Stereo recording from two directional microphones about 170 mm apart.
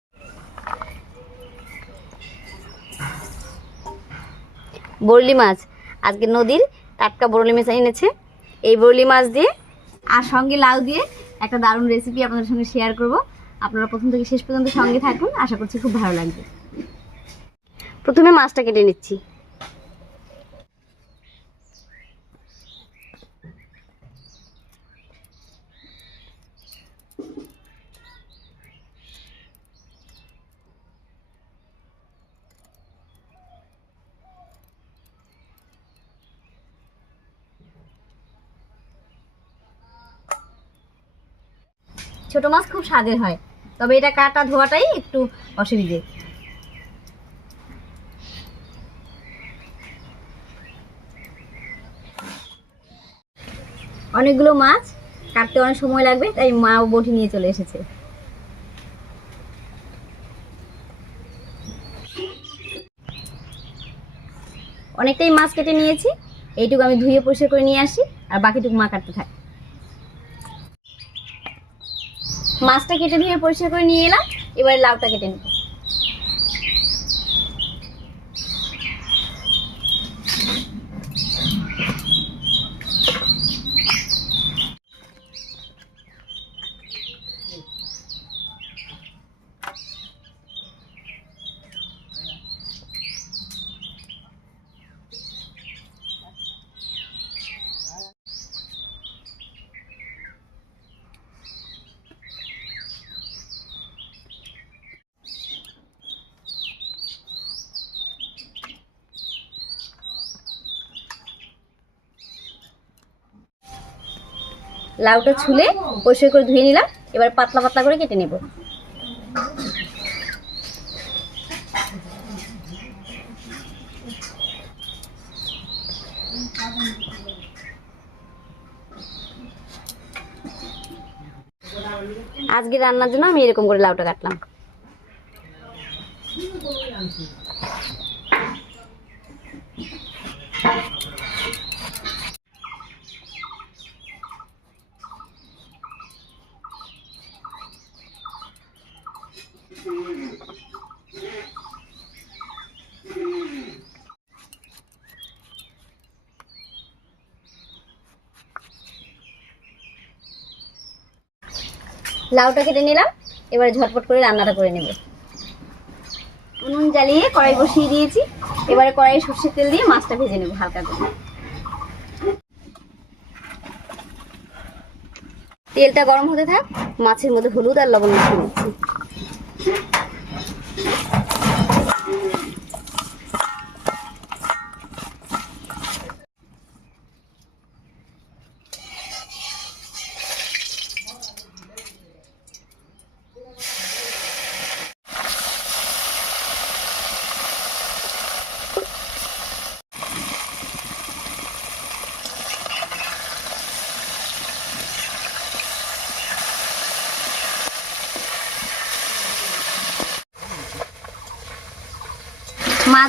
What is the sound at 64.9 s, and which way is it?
A woman's voice, 5° right (ahead or behind).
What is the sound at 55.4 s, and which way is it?
A woman's voice, centre (ahead or behind).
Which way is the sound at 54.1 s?
5° right (ahead or behind).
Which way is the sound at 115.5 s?
Centre (ahead or behind).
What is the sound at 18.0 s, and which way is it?
Speech, 15° left (ahead or behind).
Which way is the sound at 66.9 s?
5° right (ahead or behind).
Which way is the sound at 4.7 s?
Centre (ahead or behind).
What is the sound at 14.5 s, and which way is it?
Speech, 10° left (ahead or behind).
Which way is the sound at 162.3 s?
Centre (ahead or behind).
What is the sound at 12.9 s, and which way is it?
Speech, 5° left (ahead or behind).